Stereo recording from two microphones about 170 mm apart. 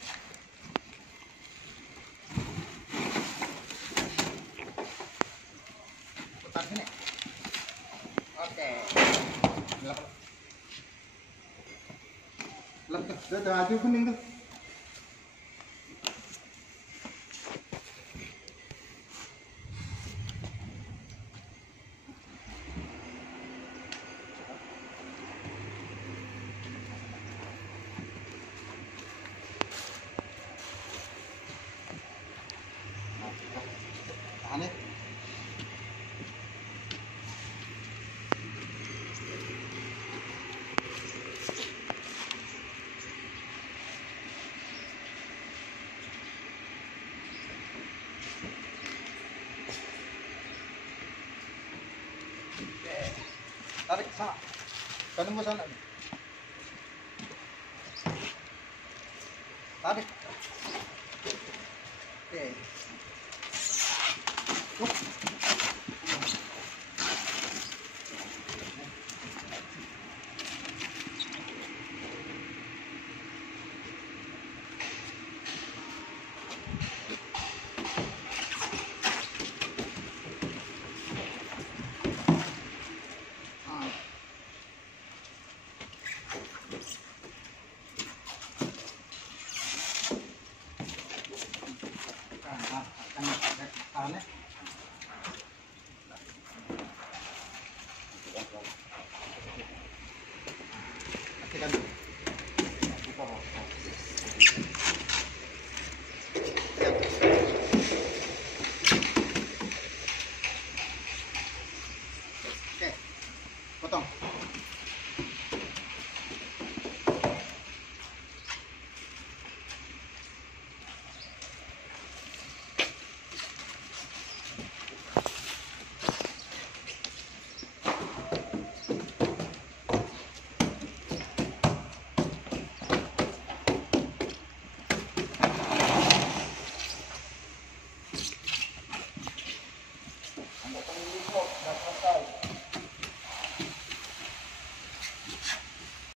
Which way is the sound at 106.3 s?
75° right (ahead or behind).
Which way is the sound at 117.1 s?
5° left (ahead or behind).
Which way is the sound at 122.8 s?
Centre (ahead or behind).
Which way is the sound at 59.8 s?
5° left (ahead or behind).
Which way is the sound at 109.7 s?
70° right (ahead or behind).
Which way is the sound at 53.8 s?
5° right (ahead or behind).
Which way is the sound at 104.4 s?
15° right (ahead or behind).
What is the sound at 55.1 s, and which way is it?
Speech, centre (ahead or behind).